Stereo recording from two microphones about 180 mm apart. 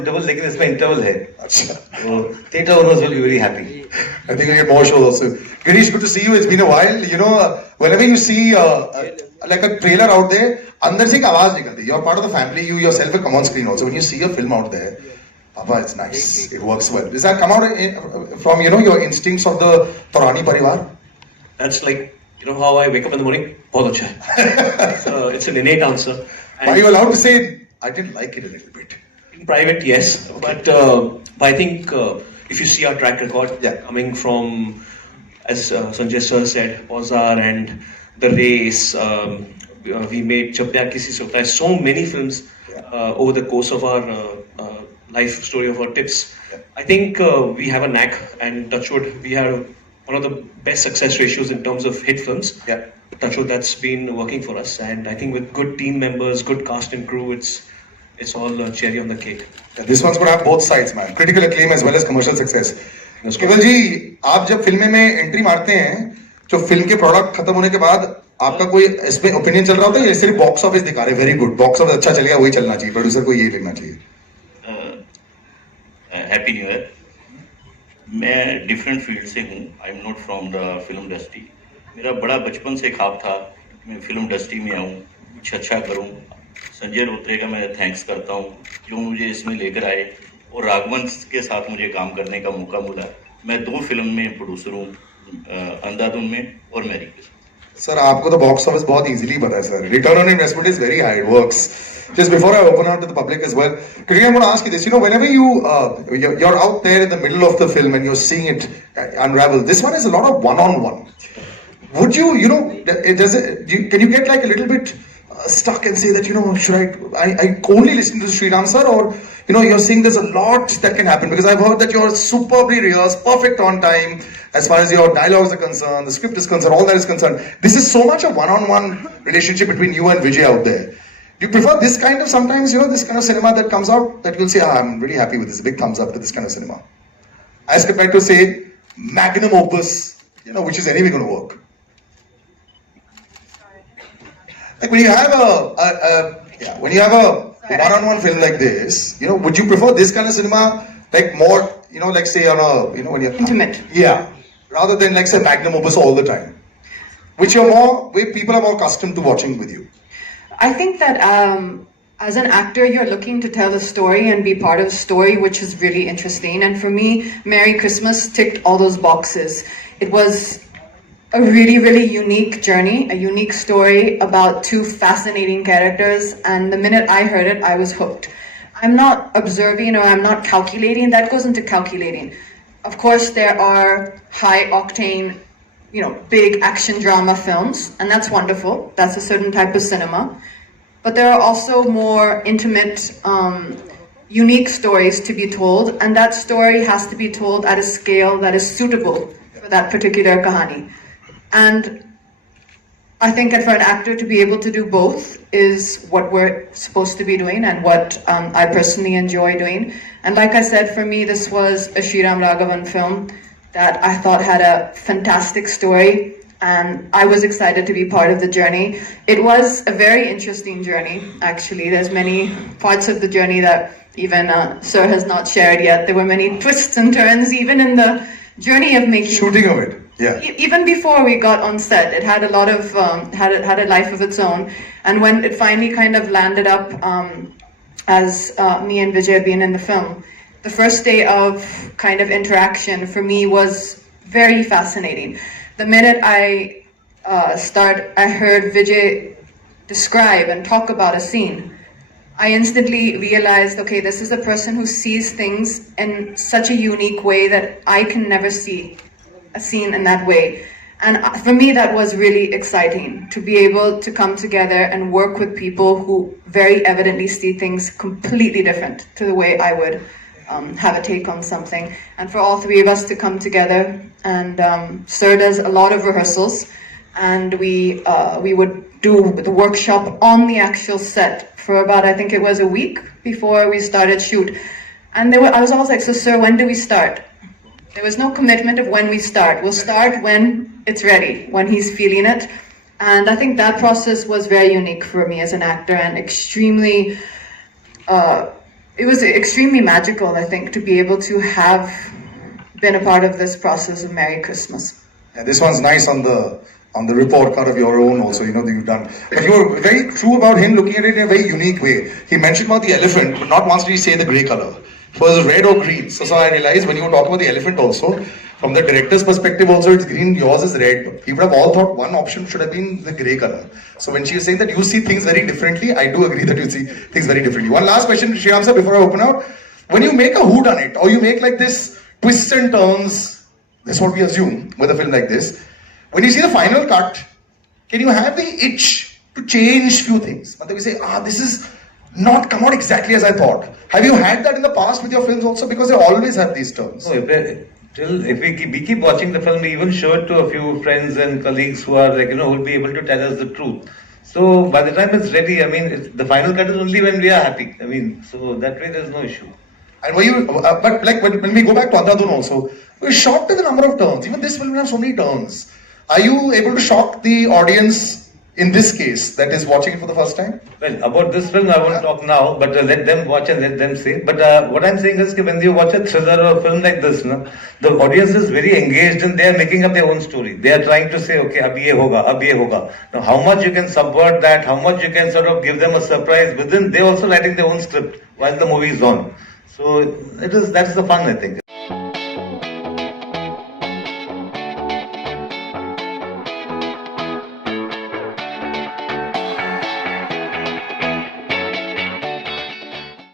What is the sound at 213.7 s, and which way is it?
A woman's voice, 45° left (ahead or behind).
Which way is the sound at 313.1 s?
30° left (ahead or behind).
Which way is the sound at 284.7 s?
45° left (ahead or behind).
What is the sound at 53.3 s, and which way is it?
A man's voice, 45° left (ahead or behind).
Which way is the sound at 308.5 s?
45° left (ahead or behind).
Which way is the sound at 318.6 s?
55° left (ahead or behind).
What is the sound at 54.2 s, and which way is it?
A man's voice, 45° left (ahead or behind).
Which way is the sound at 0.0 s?
50° left (ahead or behind).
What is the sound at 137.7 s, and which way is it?
Speech, 45° left (ahead or behind).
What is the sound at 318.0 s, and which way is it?
Speech, 40° left (ahead or behind).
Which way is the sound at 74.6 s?
50° left (ahead or behind).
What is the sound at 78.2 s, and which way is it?
A man's voice, 45° left (ahead or behind).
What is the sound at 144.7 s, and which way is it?
A man's voice, 50° left (ahead or behind).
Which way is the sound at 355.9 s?
50° left (ahead or behind).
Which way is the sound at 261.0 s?
45° left (ahead or behind).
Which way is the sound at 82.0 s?
45° left (ahead or behind).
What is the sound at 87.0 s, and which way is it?
A man's voice, 40° left (ahead or behind).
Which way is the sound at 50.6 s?
50° left (ahead or behind).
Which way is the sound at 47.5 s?
50° left (ahead or behind).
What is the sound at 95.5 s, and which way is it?
A man's voice, 45° left (ahead or behind).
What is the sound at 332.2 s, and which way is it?
A man's voice, 45° left (ahead or behind).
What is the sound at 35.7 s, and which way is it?
A man's voice, 45° left (ahead or behind).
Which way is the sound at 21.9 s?
45° left (ahead or behind).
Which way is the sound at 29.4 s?
45° left (ahead or behind).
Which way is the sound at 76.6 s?
45° left (ahead or behind).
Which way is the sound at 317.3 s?
65° left (ahead or behind).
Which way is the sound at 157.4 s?
45° left (ahead or behind).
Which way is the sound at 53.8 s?
55° left (ahead or behind).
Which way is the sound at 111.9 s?
45° left (ahead or behind).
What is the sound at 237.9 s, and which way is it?
Speech, 45° left (ahead or behind).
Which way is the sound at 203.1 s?
50° left (ahead or behind).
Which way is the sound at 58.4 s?
45° left (ahead or behind).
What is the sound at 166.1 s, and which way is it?
A woman's voice, 45° left (ahead or behind).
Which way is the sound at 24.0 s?
45° left (ahead or behind).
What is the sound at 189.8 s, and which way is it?
A man's voice, 45° left (ahead or behind).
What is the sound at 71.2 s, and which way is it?
A man's voice, 40° left (ahead or behind).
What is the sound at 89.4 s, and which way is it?
A man's voice, 40° left (ahead or behind).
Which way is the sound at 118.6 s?
45° left (ahead or behind).